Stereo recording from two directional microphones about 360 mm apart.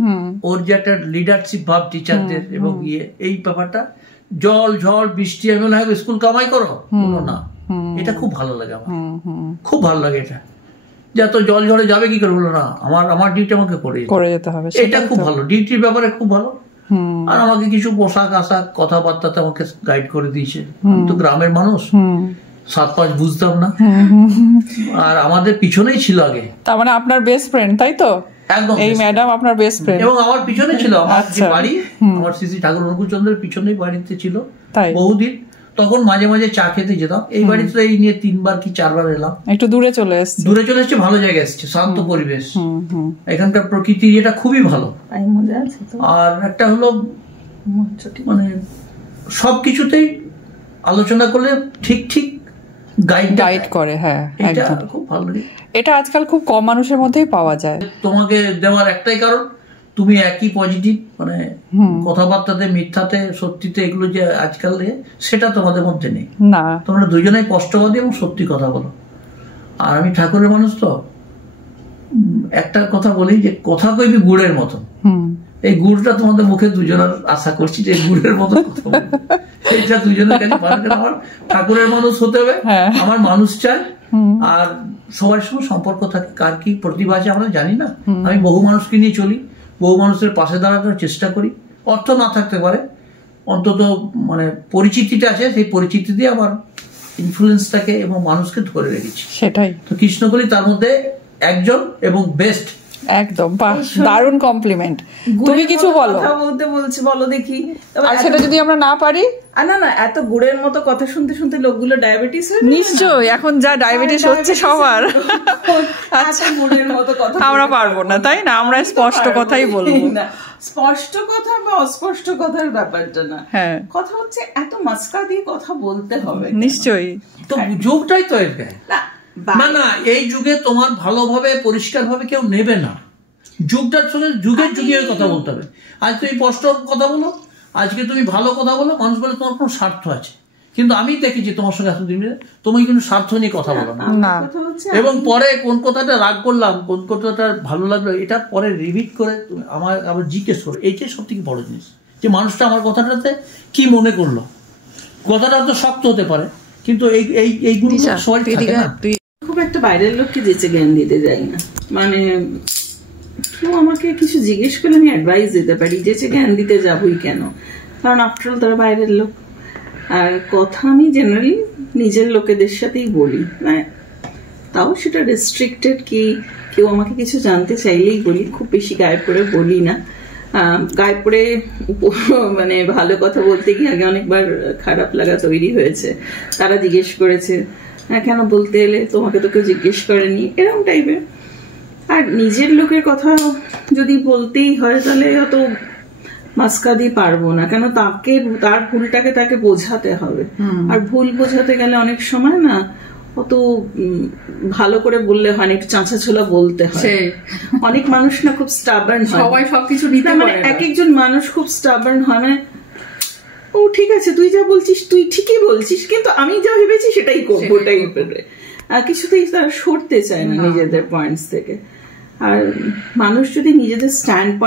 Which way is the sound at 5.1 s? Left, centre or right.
Centre.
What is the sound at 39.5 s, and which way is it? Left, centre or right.
Speech, centre.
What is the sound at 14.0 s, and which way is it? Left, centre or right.
Speech, centre.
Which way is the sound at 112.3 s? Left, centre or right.
Centre.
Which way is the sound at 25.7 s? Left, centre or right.
Left.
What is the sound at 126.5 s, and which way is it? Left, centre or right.
A woman's voice, centre.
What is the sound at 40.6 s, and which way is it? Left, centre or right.
Speech, left.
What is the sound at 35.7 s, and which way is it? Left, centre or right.
Speech, left.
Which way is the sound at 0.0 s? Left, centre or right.
Centre.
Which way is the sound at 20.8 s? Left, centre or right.
Centre.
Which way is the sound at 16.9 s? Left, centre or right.
Centre.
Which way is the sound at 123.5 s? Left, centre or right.
Centre.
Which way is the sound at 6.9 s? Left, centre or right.
Centre.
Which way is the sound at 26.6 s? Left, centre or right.
Centre.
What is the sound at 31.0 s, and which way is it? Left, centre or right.
A woman's voice, centre.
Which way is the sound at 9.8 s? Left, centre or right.
Left.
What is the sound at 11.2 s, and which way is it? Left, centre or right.
Speech, centre.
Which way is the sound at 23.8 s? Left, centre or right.
Centre.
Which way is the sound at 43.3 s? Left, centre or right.
Centre.